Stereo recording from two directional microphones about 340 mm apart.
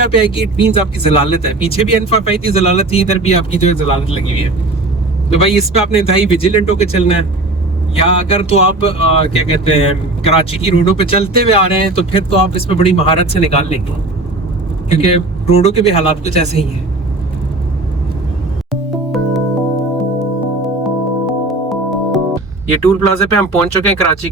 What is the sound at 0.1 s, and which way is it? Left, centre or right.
Speech, centre.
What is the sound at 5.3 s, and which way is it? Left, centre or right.
Speech, centre.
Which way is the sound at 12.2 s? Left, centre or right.
Centre.